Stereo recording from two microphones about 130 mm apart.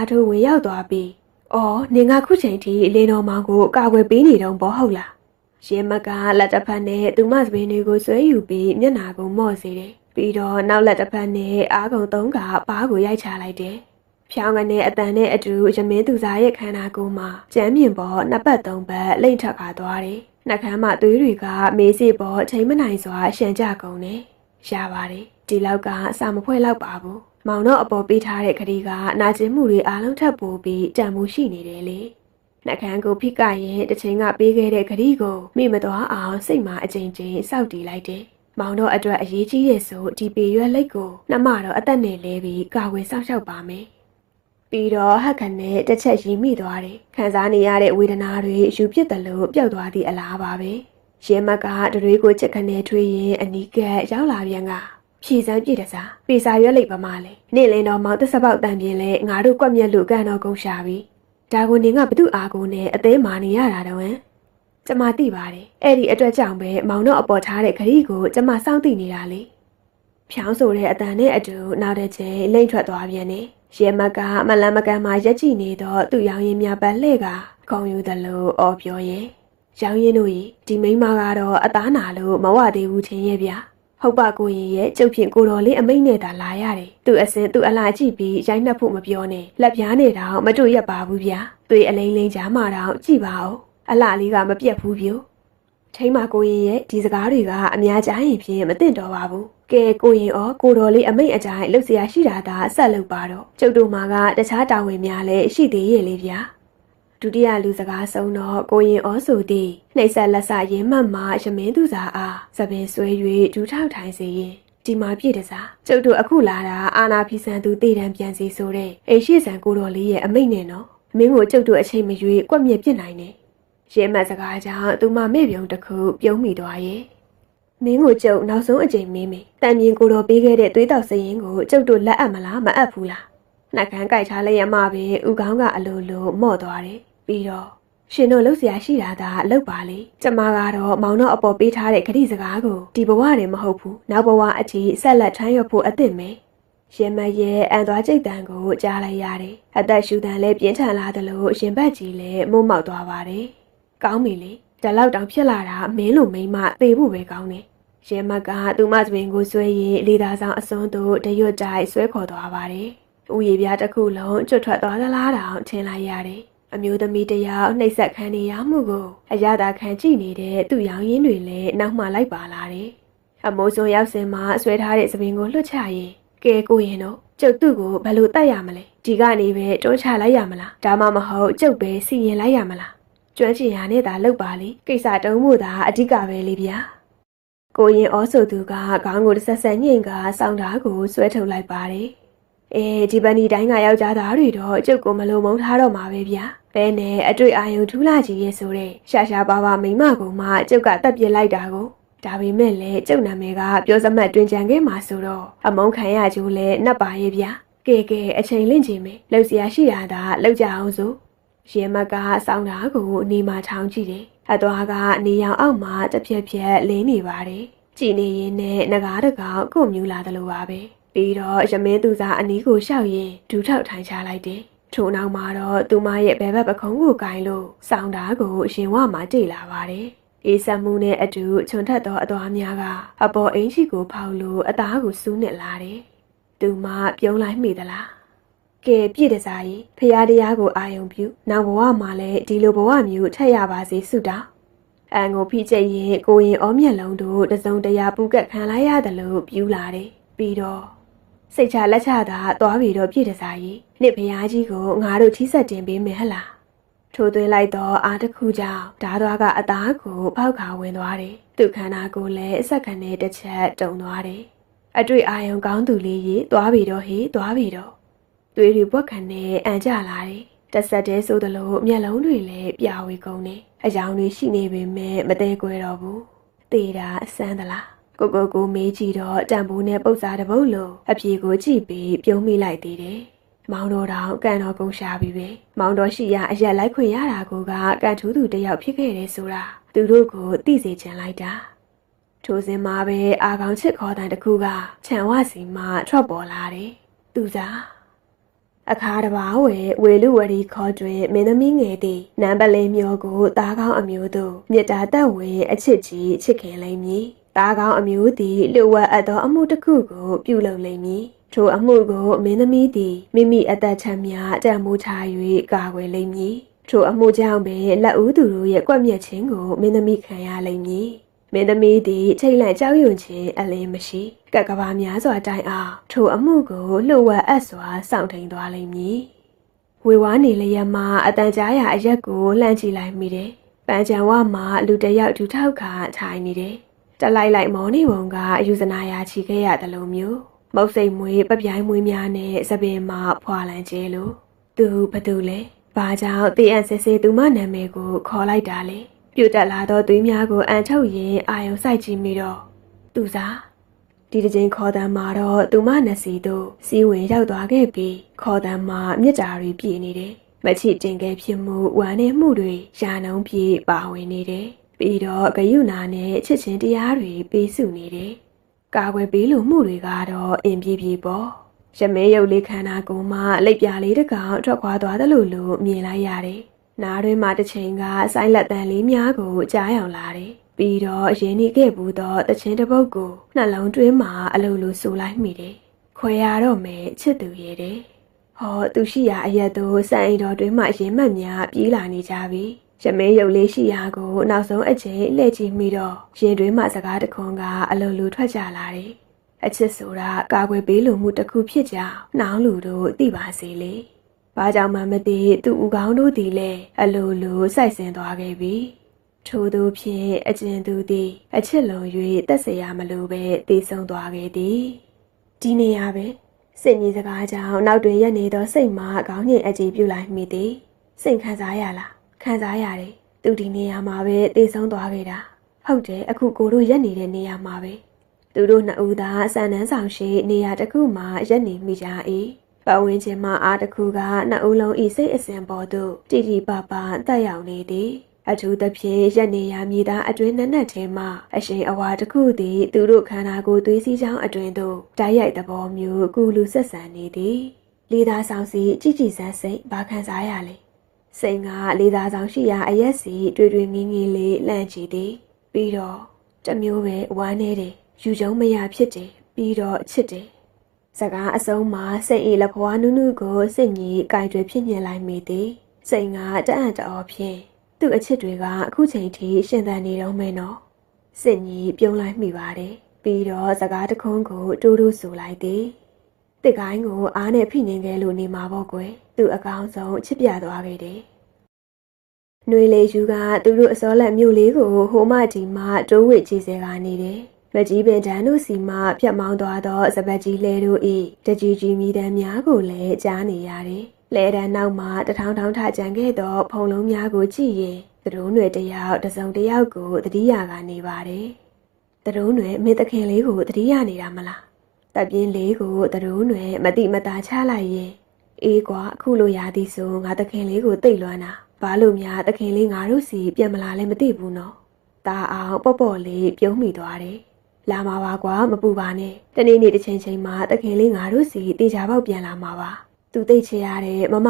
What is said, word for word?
အထိုးဝင်ရောက်သွားပြီးအော်နေငါခုချိန်ထိလင်းတော်မောင်ကိုကာကွယ်ပေးနေတော့ဘောဟုတ်လားရင်မကလက်တစ်ဖက်နဲ့သူမစပင်းတွေကိုဆွဲယူပြီးမျက်နှာကိုမော့စေတယ်ပြီးတော့နောက်လက်တစ်ဖက်နဲ့အားကုန်သုံးကပါးကိုရိုက်ချလိုက်တယ်ဖြောင်းကနေအတန်နဲ့အတူရမင်းသူစားရဲ့ခန္ဓာကိုယ်မှာကျမ်းမြင်ပေါ်နှစ်ပတ်သုံးပတ်လိမ့်ထက်ခါသွားတယ်နှကမ်းမှသွေးတွေကမေးစီပေါ်ချိန်မနိုင်စွာရှန်ကြကုန်တယ်ရပါတယ်ဒီလောက်ကစာမဖွဲလောက်ပါဘူးမောင်တော့အပေါ်ပေးထားတဲ့ခရီးကနာကျင်မှုတွေအားလုံးထပ်ပိုးပြီးတန်မှုရှိနေတယ်လေနှကမ်းကိုဖိကရင်တစ်ချိန်ကပေးခဲ့တဲ့ခရီးကိုမိမသွားအောင်စိတ်မှာအချိန်ချင်းစောက်တည်လိုက်တယ်မောင်တော့အတွက်အရေးကြီးရဲ့ဆိုဒီပေရွက်လက်ကိုနှမတော့အသက်နဲ့လဲပြီးကာဝယ်စောင့်ရှောက်ပါမယ်ပြီးတော့ဟက်ခနဲ့တစ်ချက်ရီမိသွားတယ်ခံစားနေရတဲ့ဝေဒနာတွေယူပြစ်တယ်လို့ပျောက်သွားသည့်အလားပါပဲရဲမကတွေကိုချက်ခနဲ့ထွေးရင်အနီးကပ်ရောက်လာပြန်ကဖြီစမ်းပြည့်တစားပေစာရွက်လိုက်ပါမလဲနေလင်းတော်မောင်တစ်စပေါက်တန်ပြင်းလဲငါတို့ကွက်မြက်လူကန်တော်ကုန်ရှာပြီဒါကိုနေကဘသူအားကိုနဲ့အသေးမာနေရတာတော့ဟမ်ကျမသိပါတယ်အဲ့ဒီအတွက်ကြောင့်ပဲမောင်တို့အပေါ်ထားတဲ့ခရီးကိုကျမစောင့်သိနေတာလေဖြောင်းဆိုတဲ့အတန်နဲ့အတူနောက်တစ်ချိန်လိမ့်ထွက်သွားပြန်နေရဲမကမလန်းမကန်းမှာရက်ကြည့်နေတော့သူ့ရောင်ရင်များပတ်လှဲ့ကခုံယူတယ်လို့အော်ပြောရဲ့ရောင်ရင်တို့ကြီးဒီမိန်းမကတော့အသားနာလို့မဝသေးဘူးချင်းရဲ့ဗျာဟုတ်ပါကိုရင်ရဲ့ကျုပ်ဖြင့်ကိုတော်လေးအမိတ်နဲ့သာလာရတယ်သူ့အစင်သူ့အလားကြည့်ပြီးရိုက်နှက်ဖို့မပြောနဲ့လက်ပြားနေတော့မတွေ့ရပါဘူးဗျာသွေးအလိမ့်လိမ့်ကြားမှာတော့ကြည့်ပါဦးအလားလေးကမပြတ်ဘူးပြို့ထိမကိုရင်ရဲ့ဒီစကားတွေကအများကြားရင်ဖြင့်မသိတော့ပါဘူးကဲကိုရင်ဩကိုတော်လေးအမိတ်အတိုင်းလှုပ်ရှားရှိတာသာဆက်လုပ်ပါတော့ကျုပ်တို့မှာကတခြားတာဝန်များလည်းရှိသေးရဲ့လေဗျာဒုတိယလူစကားဆုံးတော့ကိုရင်ဩဆိုသည်နှိပ်ဆက်လက်ဆရင်းမှတ်မှရမင်းသူစားအားသပင်ဆွဲ၍ဒူးထောက်ထိုင်စေရင်ဒီမှာပြည့်တစားကျုပ်တို့အခုလာတာအာနာဖီဆန်သူတည်တံပြန်စီဆိုတဲ့အိရှိဆန်ကိုတော်လေးရဲ့အမိတ်နဲ့နော်မင်းကိုကျုပ်တို့အချိန်မရွေးကွက်မြက်ပြစ်နိုင်တယ်ရဲမတ်စကားကြောင့်သူမမေ့ပြုံတစ်ခုပြုံးမိသွားရဲ့မင်းကိုကျုပ်နောက်ဆုံးအချိန်မင်းမင်းတန်မြင်ကိုတော်ပေးခဲ့တဲ့သွေးတောက်စရင်ကိုကျုပ်တို့လက်အပ်မလားမအပ်ဘူးလားနှကန်းကြိုက်ထားလိုက်ရမှပင်ဥကောင်းကအလိုလိုမော့သွားတယ်ပြီးတော့ရှင်တို့လှုပ်ရှားရှိတာသာလှုပ်ပါလေကျမကတော့မောင်တော့အပေါ်ပေးထားတဲ့ခရီးစကားကိုဒီဘဝတွေမဟုတ်ဘူးနောက်ဘဝအထိဆက်လက်ထမ်းရွက်ဖို့အသင့်ပဲရင်မရဲ့အန်သွားကြိတ်တန်ကိုကြားလိုက်ရတယ်အသက်ရှူတန်လည်းပြင်းထန်လာသလိုရင်ဘက်ကြီးလည်းမုံမောက်သွားပါတယ်ကောင်းပြီလေဒါလောက်တောင်ဖြစ်လာတာမင်းလိုမိန်းမသေဖို့ပဲကောင်းတယ်ရဲမကသူမစပင်ကိုဆွဲရင်လေသာဆောင်အစွန်းတို့တရွတ်တိုက်ဆွဲခေါ်သွားပါတယ်ဥယေပြားတစ်ခုလုံးကျွတ်ထွက်သွားသလားတောင်ထင်လိုက်ရတယ်အမျိုးသမီးတယောက်နှိပ်စက်ခံနေရမှုကိုအရသာခံကြည့်နေတဲ့သူ့ရောင်ရင်းတွေလည်းနောက်မှလိုက်ပါလာတယ်အမိုးစုံရောက်စင်မှာဆွဲထားတဲ့စပင်ကိုလွှတ်ချရင်ကဲကိုရင်တော့ကျုပ်သူ့ကိုဘယ်လိုတတ်ရမလဲဒီကနေပဲတွန်းချလိုက်ရမလားဒါမှမဟုတ်ကျုပ်ပဲစီရင်လိုက်ရမလားကျွမ်းကျင်ရနဲ့သာလောက်ပါလေကိစ္စတုံးမှုသာအဓိကပဲလေဗျာကိုရင်ဩဆိုသူကခေါင်းကိုတစ်ဆက်ဆက်ညှိကစောင်းဓာတ်ကိုဆွဲထုတ်လိုက်ပါတယ်အေးဒီပန်ဒီတိုင်းကယောက်ျားသားတွေတော့ကျုပ်ကိုမလိုမုန်းထားတော့မှာပဲဗျာဘဲနဲ့အတွေ့အာယုံထူးလာကြီးရဲ့ဆိုတဲ့ရှာရှာပါပါမိမကိုမှကျုပ်ကတက်ပြစ်လိုက်တာကိုဒါပေမဲ့လည်းကျုပ်နာမည်ကပြောစမှတ်တွင်ကြံခဲ့မှာဆိုတော့အမုန်းခံရကြိုးလဲနှက်ပါရဲ့ဗျာကဲကဲအချိန်လင့်ချင်မယ်လှုပ်ရှားရှိတာသာလှုပ်ကြအောင်ဆိုရဲမကစောင်းဓာတ်ကိုနေမှာထောင်းကြည့်တယ်အသွားကနေရောင်အောက်မှာတစ်ဖြက်ဖြက်လင်းနေပါတယ်ကြည်နေရင်နဲ့ငကားတကောင်ကိုမြူလာတယ်လို့ပါပဲပြီးတော့ရမင်းသူစားအနီးကိုရှောက်ရင်ဒူးထောက်ထိုင်ချလိုက်တယ်ထို့နောက်မှာတော့သူမရဲ့ဘဲဘက်ပခုံးကိုကင်လို့စောင်းဓာတ်ကိုရှင်ဝမှာတိတ်လာပါတယ်အေးစမှုနဲ့အတူချွန်ထက်သောအသွားများကအပေါ်အင်းရှိကိုဖောက်လို့အသားကိုစူးနစ်လာတယ်သူမပြုံးလိုက်မိသလားကဲပြည့်တစားရင်ဖရာတရားကိုအာယုံပြုနောက်ဘဝမှာလည်းဒီလိုဘဝမျိုးထက်ရပါစေဆုတောင်းအန်ကိုဖိကျိတ်ရင်ကိုရင်ဩမျက်လုံးတို့တစုံတရာပူကက်ခံလိုက်ရတယ်လို့ပြူလာတယ်ပြီးတော့စိတ်ချလက်ချတာသွားပြီးတော့ပြည့်တစားရင်နှစ်ဖရာကြီးကိုငါတို့ထိဆက်တင်ပေးမယ်ဟလားထိုးသွင်းလိုက်တော့အားတစ်ခုကြောင့်ဓာသွားကအသားကိုပေါက်ခါဝင်သွားတယ်သူခန္ဓာကိုလည်းအဆက်ခနဲ့တစ်ချက်တုံသွားတယ်အတွေ့အာယုံကောင်းသူလေးရေသွားပြီးတော့ဟေးသွားပြီးတော့ တွေတွေပွက်ခံနဲ့အန်ကြလာတယ်တဆက်တဲဆိုသလိုမျက်လုံးတွေလည်းပြဝေကုန်နေအယောင်တွေရှိနေပေမဲ့မသေးကွယ်တော့ဘူးတေတာအစမ်းသလားကိုကိုကိုမေးကြည့်တော့တန်ဖိုးနဲ့ပုတ်စားတပုတ်လို့အပြေကိုကြည့်ပြီးပြုံးမိလိုက်သေးတယ်မောင်တော်တောင်ကန်တော်ကုန်ရှာပြီးပဲမောင်တော်ရှိရအရက်လိုက်ခွင့်ရတာကိုကကန်ထူးသူတယောက်ဖြစ်ခဲ့တယ်ဆိုတာသူတို့ကိုသိစေချင်လိုက်တာထိုစဉ်မှာပဲအာကောင်ချစ်ခေါ်တဲ့တခုကခြံဝစီမှထွက်ပေါ်လာတယ်သူစားအခါတစ်ပါးဝဲဝေလူဝရီခေါ်တွင်မင်းသမီးငယ်သည်နံပါတ်လေးမျိုးကိုသားကောင်းအမျိုးတို့မြစ်တာတက်ဝင်အချစ်ကြီးချစ်ခင်လိမ့်မည်သားကောင်းအမျိုးသည်လူဝတ်အပ်သောအမှုတစ်ခုကိုပြုလုပ်လိမ့်မည်ထိုအမှုကိုမင်းသမီးသည်မိမိအသက်ချမ်းများတန်မိုးချ၍ကာကွယ်လိမ့်မည်ထိုအမှုကြောင့်ပင်လက်ဦးသူတို့ရဲ့ကွက်မြက်ခြင်းကိုမင်းသမီးခံရလိမ့်မည်မင်းသမီးသည်ထိတ်လန့်ကြောက်ရွံ့ခြင်းအလင်းမရှိကကဘာများစွာတိုင်အောင်ထိုအမှုကိုလှုပ်ဝက်အပ်စွာစောင့်ထိန်သွားလိမ့်မည်ဝေဝါးနေလျက်မှအတန်ကြားရာအရက်ကိုလှမ်းကြည့်လိုက်မိတယ်ပန်းချံဝမှာလူတယောက်ဒူထောက်ခါထိုင်နေတယ်တလိုက်လိုက်မောနေပုံကအယူဇနာယာချီခဲ့ရတယ်လို့မျိုးမုတ်စိတ်မွေးပပြိုင်းမွေးများနဲ့စပင်မှာဖွာလန်ကျဲလို့သူဘသူလဲဘာကြောင့်တေးအန်စစ်စစ်သူမနာမည်ကိုခေါ်လိုက်တာလဲပြုတ်တက်လာသောသွေးများကိုအန်ထုတ်ရင်အာယုံစိုက်ကြည့်မိတော့သူစားဒီတစ်ချိန်ခေါ်တမ်းမှာတော့သူမနစီတို့စီးဝင်ရောက်သွားခဲ့ပြီးခေါ်တမ်းမှာမြစ်တာတွေပြည့်နေတယ်မချစ်တင်ခဲ့ဖြစ်မှုဝမ်းနဲ့မှုတွေရာနှုံးပြေပါဝင်နေတယ်ပြီးတော့ဂယုနာနဲ့ချစ်ချင်းတရားတွေပေးစုနေတယ်ကာကွယ်ပေးလို့မှုတွေကတော့အင်ပြေပြေပေါ့ရမဲရုပ်လေးခန္ဓာကိုယ်မှလက်ပြလေးတစ်ကောင်ထွက်ခွာသွားသလိုလိုမြင်လိုက်ရတယ်နားတွင်မှတစ်ချိန်ကဆိုင်းလက်တန်လေးများကိုကြားရောက်လာတယ်ပြီးတော့ရင်းနှီးခဲ့ဘူးတော့တချင်းတစ်ပုတ်ကိုနှလုံးတွင်းမှာအလိုလိုဆိုလိုက်မိတယ်ခွဲရတော့မယ်ချစ်သူရဲ့တဲ့ဟောသူရှိရာအရက်တို့စံအိမ်တော်တွင်းမှရင်မှတ်များပြေးလာနေကြပြီရမဲရုပ်လေးရှိရာကိုနောက်ဆုံးအချိန်လှည့်ကြည့်မိတော့ရင်တွင်းမှစကားတခွန်းကအလိုလိုထွက်ကြလာတယ်အချစ်ဆိုတာကာကွယ်ပေးလို့မှုတစ်ခုဖြစ်ကြနှောင်းလူတို့သိပါစေလေဘာကြောင့်မှမသိသူ့ဦးကောင်းတို့သည်လည်းအလိုလိုစိုက်ဆင်းသွားခဲ့ပြီထို့သူဖြင့်အကျဉ်သူသည်အချစ်လုံ၍တက်เสียမလို့ပဲတည်ဆုံသွားခဲ့သည်ဒီနေရာပဲစိတ်ကြီးစကားကြောင့်နောက်တွင်ရက်နေသောစိတ်မှခေါင်းညင်အကြည်ပြုလိုက်မိသည်စိတ်ခံစားရလားခံစားရတယ်သူဒီနေရာမှာပဲတည်ဆုံသွားခဲ့တာဟုတ်တယ်အခုကိုတို့ရက်နေတဲ့နေရာမှာပဲသူတို့နှစ်ဦးသာစံနှန်းဆောင်ရှိနေရာတစ်ခုမှာရက်နေမိကြ၏ပတ်ဝန်းကျင်မှာအားတစ်ခုကနှစ်ဦးလုံးဤစိတ်အစဉ်ပေါ်သို့တိတိပပတက်ရောက်နေသည်အထူးသဖြင့်ရက်နေရမြေသားအတွင်းနက်နက်ထဲမှာအရှင်အဝါတစ်ခုသည်သူတို့ခန္ဓာကိုယ်သွေးစည်းချောင်းအတွင်းသို့တိုက်ရိုက်သဘောမျိုးကူလူဆက်ဆံနေသည်လေးသားဆောင်စီကြည်ကြည်ဆန်းစိတ်ဘာခံစားရလဲစိတ်ကလေးသားဆောင်ရှိရာအရက်စီတွေ့တွေ့ငင်းငင်းလေးလှမ်းကြည့်သည်ပြီးတော့တမျိုးပဲဝမ်းနေတယ်ယူကျုံမရဖြစ်တယ်ပြီးတော့ချစ်တယ်စကားအဆုံးမှာစိတ်အေးလက်ဖွားနုနုကိုစိတ်ကြီးကြိုက်တွေဖြစ်ညင်လိုက်မိသည်စိတ်ကတအံ့တော်ဖြင့်သူ့အချစ်တွေကအခုချိန်ထိရှင်သန်နေတော့မယ်နော်စိတ်ကြီးပြုံးလိုက်မိပါတယ်ပြီးတော့စကားတခွန်းကိုတိုးတိုးဆိုလိုက်သည်တစ်ကိုင်းကိုအားနဲ့ဖိနေခဲ့လို့နေမှာပေါ့ကွယ်သူအကောင်းဆုံးချစ်ပြသွားခဲ့တယ်နှွေလေးယူကသူတို့အစောလက်မြို့လေးကိုဟိုမဒီမှတိုးဝစ်ကြည့်စေကနေတယ်မကြီးပင်တန်းတို့စီမှပြတ်မောင်းသွားသောစပတ်ကြီးလဲတို့၏တကြီးကြီးမိတန်းများကိုလည်းကြားနေရတယ်။လဲတန်းနောက်မှတထောင်ထောင်ထကြံခဲ့သောဖုံလုံးများကိုကြည့်ရင်သတို့ຫນွေတယောက်တစုံတယောက်ကိုတတိယကနေပါတယ်။သတို့ຫນွေမင်းသခင်လေးကိုတတိယနေတာမလား။တပ်ပြင်းလေးကိုသတို့ຫນွေမတိမတာချလိုက်ရင်အေးကွာအခုလိုရသည်ဆိုငါသခင်လေးကိုတိတ်လွမ်းတာဘာလို့များသခင်လေးငါတို့စီပြန်မလာလဲမသိဘူးနော်။ဒါအောင်ပေါ့ပေါ့လေးပြုံးမိသွားတယ်။လာမှာပါကွာမပူပါနဲ့တနေ့နေ့တစ်ချိန်ချိန်မှာတခင်လေးငါတို့စီတေချာပေါက်ပြန်လာမှာပါသူသိချရတဲ့မမ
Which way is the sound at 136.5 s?
50° right (ahead or behind).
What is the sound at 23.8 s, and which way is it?
Speech, 55° right (ahead or behind).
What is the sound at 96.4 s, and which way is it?
Speech, 40° right (ahead or behind).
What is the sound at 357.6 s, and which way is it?
Speech, 50° right (ahead or behind).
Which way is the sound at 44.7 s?
45° right (ahead or behind).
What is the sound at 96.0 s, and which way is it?
Speech, 50° right (ahead or behind).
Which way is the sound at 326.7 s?
45° right (ahead or behind).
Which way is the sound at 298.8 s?
35° right (ahead or behind).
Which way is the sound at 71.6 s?
45° right (ahead or behind).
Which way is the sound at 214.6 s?
55° right (ahead or behind).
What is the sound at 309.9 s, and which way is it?
A woman's voice, 35° right (ahead or behind).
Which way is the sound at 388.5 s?
40° right (ahead or behind).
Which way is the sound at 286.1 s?
50° right (ahead or behind).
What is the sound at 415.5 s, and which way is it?
A woman's voice, 30° right (ahead or behind).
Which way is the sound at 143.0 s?
50° right (ahead or behind).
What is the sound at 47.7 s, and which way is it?
Speech, 40° right (ahead or behind).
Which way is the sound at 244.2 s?
45° right (ahead or behind).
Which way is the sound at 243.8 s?
30° right (ahead or behind).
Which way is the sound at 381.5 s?
50° right (ahead or behind).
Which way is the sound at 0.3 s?
50° right (ahead or behind).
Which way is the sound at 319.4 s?
30° right (ahead or behind).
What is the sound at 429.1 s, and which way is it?
A woman's voice, 30° right (ahead or behind).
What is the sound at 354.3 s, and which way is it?
A woman's voice, 45° right (ahead or behind).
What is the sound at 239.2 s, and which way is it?
A woman's voice, 35° right (ahead or behind).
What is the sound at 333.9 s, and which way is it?
A woman's voice, 55° right (ahead or behind).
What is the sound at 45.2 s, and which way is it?
A woman's voice, 35° right (ahead or behind).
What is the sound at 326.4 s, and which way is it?
A woman's voice, 30° right (ahead or behind).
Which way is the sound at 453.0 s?
30° right (ahead or behind).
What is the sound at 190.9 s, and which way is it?
A woman's voice, 35° right (ahead or behind).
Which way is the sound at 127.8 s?
35° right (ahead or behind).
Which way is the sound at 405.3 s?
50° right (ahead or behind).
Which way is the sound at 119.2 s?
55° right (ahead or behind).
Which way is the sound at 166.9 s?
50° right (ahead or behind).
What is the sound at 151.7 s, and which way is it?
Speech, 50° right (ahead or behind).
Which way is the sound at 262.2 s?
45° right (ahead or behind).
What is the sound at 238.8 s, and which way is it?
A woman's voice, 50° right (ahead or behind).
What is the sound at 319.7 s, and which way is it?
A woman's voice, 40° right (ahead or behind).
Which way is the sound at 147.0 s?
35° right (ahead or behind).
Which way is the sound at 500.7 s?
30° right (ahead or behind).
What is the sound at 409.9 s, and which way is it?
Speech, 45° right (ahead or behind).